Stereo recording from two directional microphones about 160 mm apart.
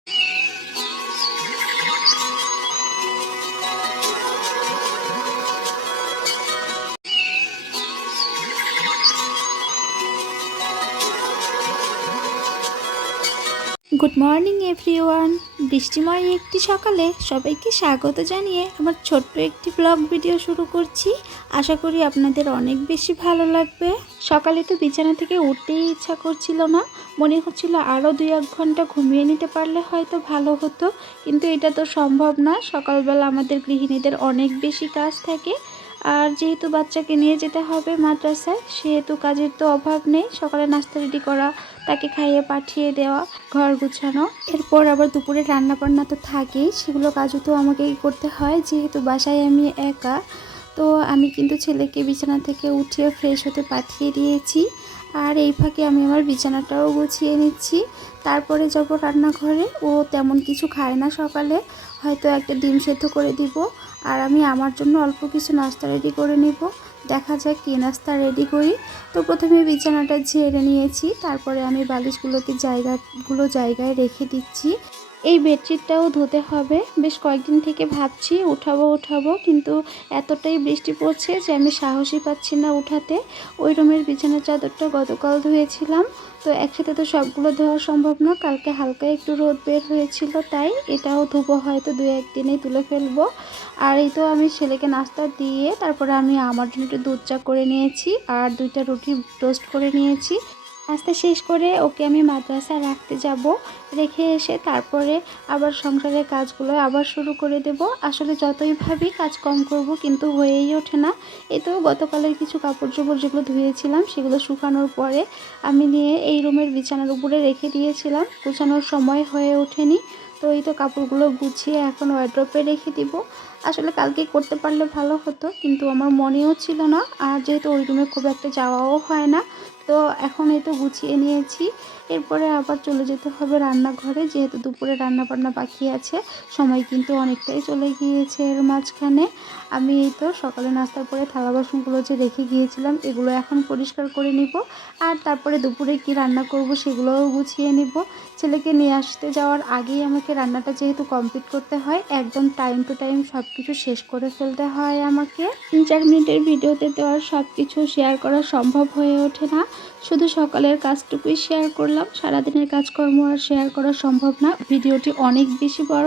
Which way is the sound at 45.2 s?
25° right (ahead or behind).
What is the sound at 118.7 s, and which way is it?
Speech, 25° right (ahead or behind).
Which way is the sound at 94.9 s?
25° right (ahead or behind).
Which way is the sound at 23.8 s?
35° right (ahead or behind).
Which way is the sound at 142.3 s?
20° right (ahead or behind).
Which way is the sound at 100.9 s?
40° right (ahead or behind).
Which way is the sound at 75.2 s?
40° right (ahead or behind).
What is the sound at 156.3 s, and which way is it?
Speech, 35° right (ahead or behind).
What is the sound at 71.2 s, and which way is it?
A woman's voice, 20° right (ahead or behind).